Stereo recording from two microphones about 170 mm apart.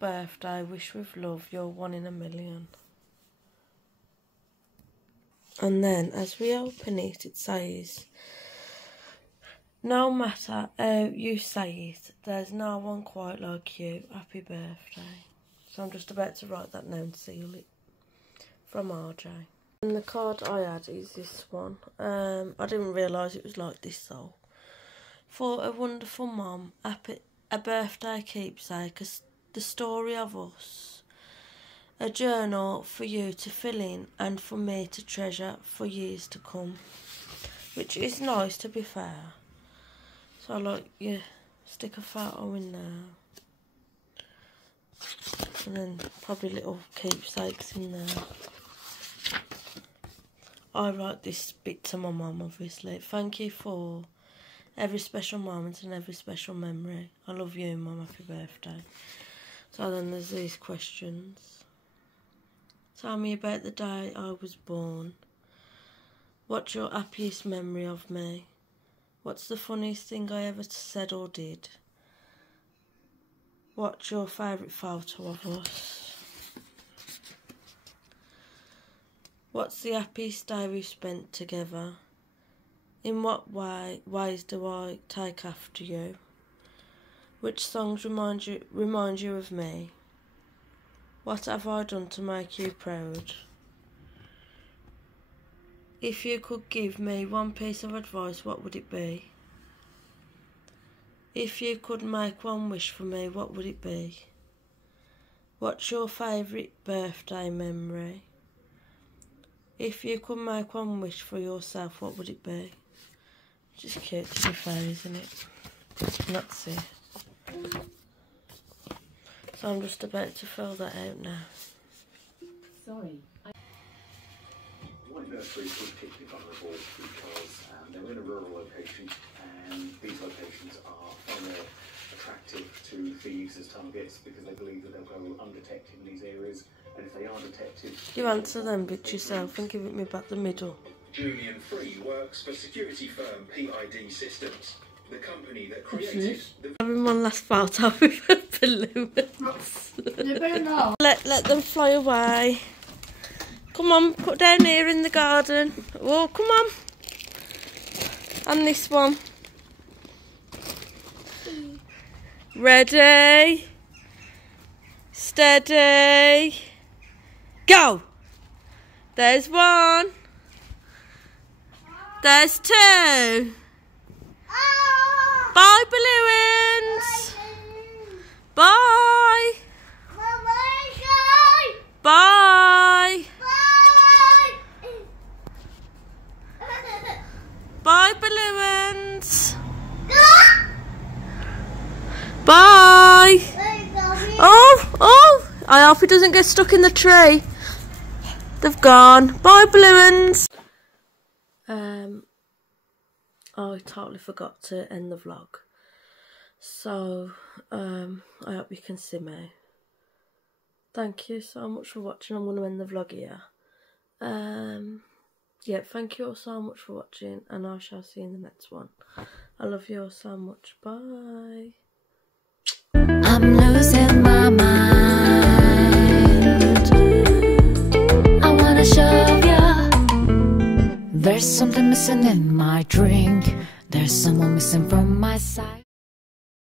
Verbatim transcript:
birthday, wish with love, you're one in a million. And then as we open it, it says, no matter how you say it, there's no one quite like you. Happy birthday. So I'm just about to write that now and seal it. From R J. And the card I had is this one. Um, I didn't realise it was like this though. For a wonderful mum, happy, a birthday keepsake, the story of us. A journal for you to fill in and for me to treasure for years to come. Which is nice, to be fair. So I like, yeah, stick a photo in there. And then probably little keepsakes in there. I write this bit to my mum, obviously. Thank you for every special moment and every special memory. I love you, Mum. Happy birthday. So then there's these questions. Tell me about the day I was born. What's your happiest memory of me? What's the funniest thing I ever said or did? What's your favourite photo of us? What's the happiest day we've spent together? In what way ways do I take after you? Which songs remind you remind you of me? What have I done to make you proud? If you could give me one piece of advice, what would it be? If you could make one wish for me, what would it be? What's your favourite birthday memory? If you could make one wish for yourself, what would it be? Just cute to be fair, isn't it? And that's it. So I'm just about to fill that out now. Sorry. I My nursery was particularly vulnerable because um, they were in a rural location, and these locations are far more attractive to thieves as targets because they believe that they'll go undetected in these areas, and if they are detected... You answer them bits yourself and give it me back the middle. Julian Free works for security firm P I D Systems, the company that created... The... Having one last photo with balloons. You better not. Let, let them fly away. Come on, put down here in the garden. Oh, come on. And this one. Ready. Steady. Go. There's one. There's two. Bye, balloons. Bye. Bye. Bye, balloons. Bye. Oh, oh. I hope he doesn't get stuck in the tree. They've gone. Bye, balloons. Um, I totally forgot to end the vlog. So, um, I hope you can see me. Thank you so much for watching. I'm going to end the vlog here. Um... Yeah, thank you all so much for watching, and I shall see you in the next one. I love you all so much. Bye. I'm losing my mind. I wanna shove ya. There's something missing in my drink. There's someone missing from my side.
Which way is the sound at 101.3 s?
5° left (ahead or behind).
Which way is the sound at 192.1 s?
5° left (ahead or behind).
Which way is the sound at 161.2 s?
25° left (ahead or behind).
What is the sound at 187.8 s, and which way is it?
A woman's voice, 5° left (ahead or behind).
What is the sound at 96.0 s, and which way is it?
Speech, 5° left (ahead or behind).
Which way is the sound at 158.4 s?
15° left (ahead or behind).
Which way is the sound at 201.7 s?
5° right (ahead or behind).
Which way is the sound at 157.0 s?
55° left (ahead or behind).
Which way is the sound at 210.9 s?
10° right (ahead or behind).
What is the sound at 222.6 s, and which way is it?
Music, centre (ahead or behind).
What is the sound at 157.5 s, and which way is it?
Crumpling, 75° left (ahead or behind).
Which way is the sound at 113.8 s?
5° left (ahead or behind).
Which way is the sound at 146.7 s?
5° left (ahead or behind).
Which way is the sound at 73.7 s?
5° left (ahead or behind).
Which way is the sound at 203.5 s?
5° right (ahead or behind).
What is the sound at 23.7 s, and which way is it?
Speech, 5° left (ahead or behind).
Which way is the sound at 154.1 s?
15° left (ahead or behind).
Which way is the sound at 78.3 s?
5° left (ahead or behind).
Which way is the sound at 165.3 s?
Centre (ahead or behind).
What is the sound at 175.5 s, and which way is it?
Child singing, 5° left (ahead or behind).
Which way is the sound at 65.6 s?
5° left (ahead or behind).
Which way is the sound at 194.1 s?
10° left (ahead or behind).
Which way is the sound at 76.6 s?
85° left.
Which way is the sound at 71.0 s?
5° left (ahead or behind).